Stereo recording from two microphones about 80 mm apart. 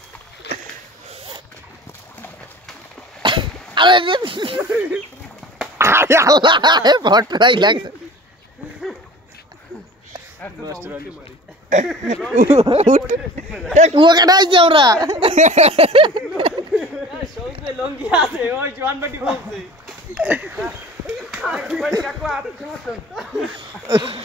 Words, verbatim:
আরে আরে আল্লাহ ভটরাই লাগছে কুয়া কাটাইছি আমরা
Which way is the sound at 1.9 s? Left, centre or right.
Left.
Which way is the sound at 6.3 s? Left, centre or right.
Right.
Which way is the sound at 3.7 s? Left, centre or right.
Right.